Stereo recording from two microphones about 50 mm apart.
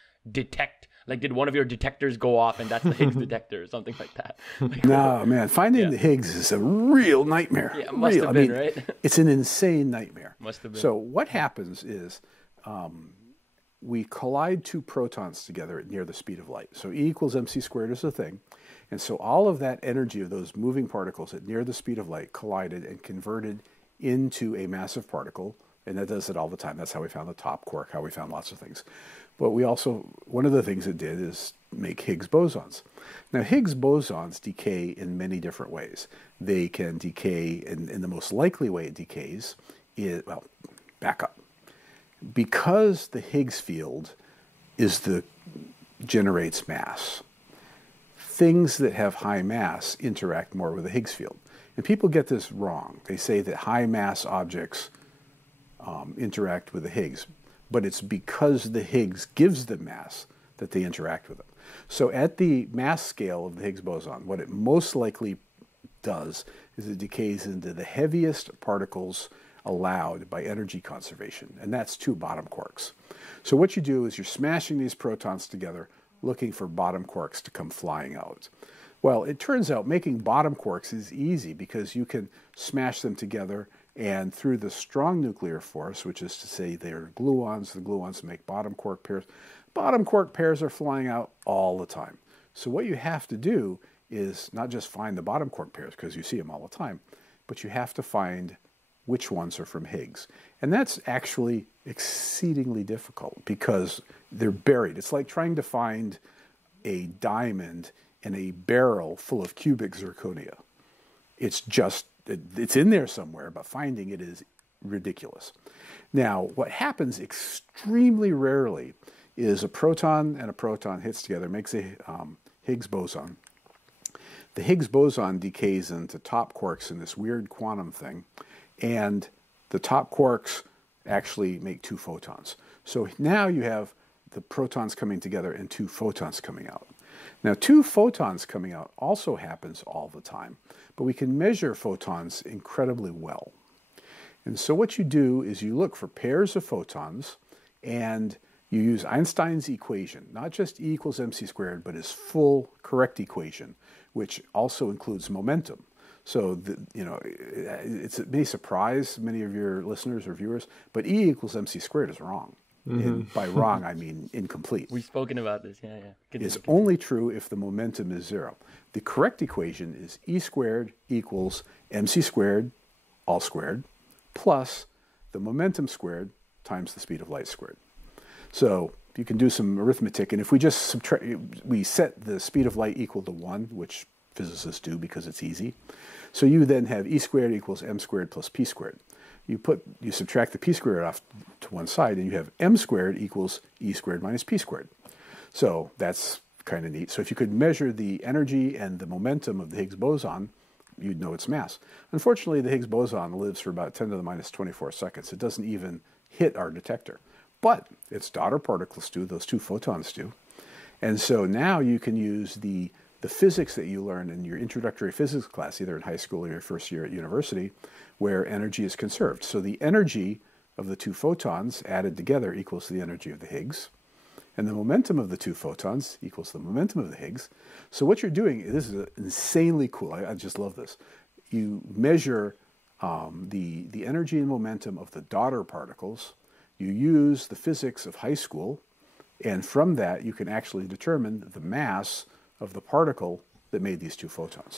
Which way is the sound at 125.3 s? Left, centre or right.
Centre.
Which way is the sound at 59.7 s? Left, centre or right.
Centre.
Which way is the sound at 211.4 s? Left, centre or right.
Centre.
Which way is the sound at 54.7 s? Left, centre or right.
Centre.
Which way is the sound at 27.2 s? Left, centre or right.
Right.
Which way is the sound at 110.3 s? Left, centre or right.
Centre.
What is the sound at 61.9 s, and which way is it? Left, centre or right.
Speech, centre.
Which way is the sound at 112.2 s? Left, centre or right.
Centre.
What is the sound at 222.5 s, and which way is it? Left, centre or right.
Speech, centre.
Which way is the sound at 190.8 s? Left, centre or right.
Right.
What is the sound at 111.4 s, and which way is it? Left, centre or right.
Speech, centre.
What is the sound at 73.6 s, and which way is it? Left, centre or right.
Speech, centre.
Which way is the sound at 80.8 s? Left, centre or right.
Centre.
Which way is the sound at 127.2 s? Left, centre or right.
Right.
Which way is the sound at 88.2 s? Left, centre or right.
Right.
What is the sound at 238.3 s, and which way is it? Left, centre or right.
Speech, centre.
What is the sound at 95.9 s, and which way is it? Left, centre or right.
Speech, centre.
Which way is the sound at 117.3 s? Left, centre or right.
Centre.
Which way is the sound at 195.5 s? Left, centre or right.
Centre.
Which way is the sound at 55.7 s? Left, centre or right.
Centre.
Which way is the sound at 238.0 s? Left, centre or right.
Centre.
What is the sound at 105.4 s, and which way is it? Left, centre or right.
Speech, right.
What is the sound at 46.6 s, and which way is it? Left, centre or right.
Speech, right.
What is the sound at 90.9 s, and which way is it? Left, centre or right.
Speech, right.